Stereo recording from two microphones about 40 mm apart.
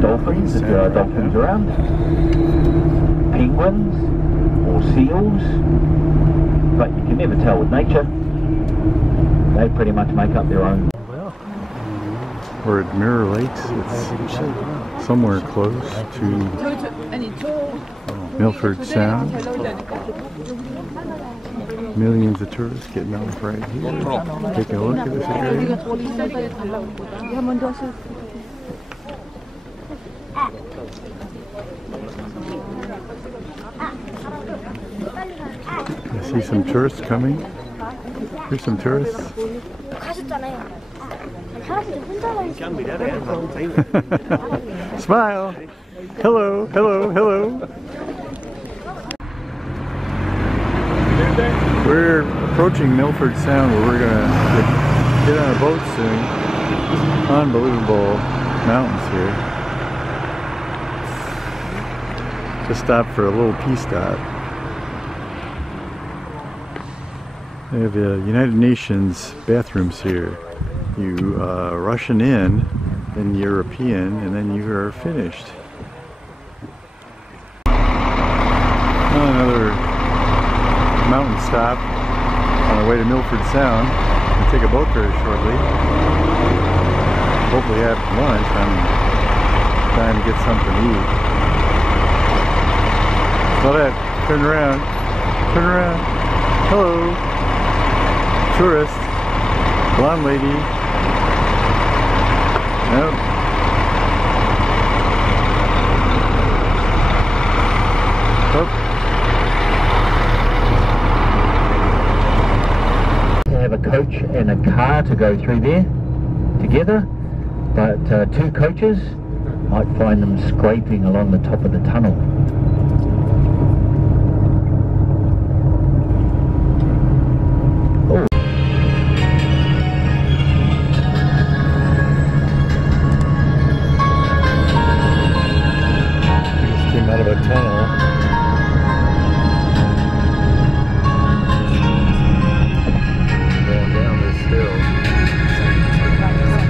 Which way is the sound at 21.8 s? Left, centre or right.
Centre.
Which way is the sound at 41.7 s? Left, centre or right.
Centre.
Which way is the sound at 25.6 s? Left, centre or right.
Centre.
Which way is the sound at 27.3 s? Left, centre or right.
Centre.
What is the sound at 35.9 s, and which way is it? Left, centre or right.
Speech, centre.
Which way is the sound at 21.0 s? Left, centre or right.
Centre.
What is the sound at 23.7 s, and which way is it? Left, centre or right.
Speech, centre.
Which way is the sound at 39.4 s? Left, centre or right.
Centre.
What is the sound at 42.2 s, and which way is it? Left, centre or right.
Speech, centre.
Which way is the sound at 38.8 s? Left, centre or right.
Centre.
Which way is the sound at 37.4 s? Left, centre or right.
Centre.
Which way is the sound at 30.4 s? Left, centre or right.
Centre.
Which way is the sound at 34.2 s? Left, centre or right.
Centre.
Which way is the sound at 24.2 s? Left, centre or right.
Centre.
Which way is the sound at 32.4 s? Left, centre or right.
Centre.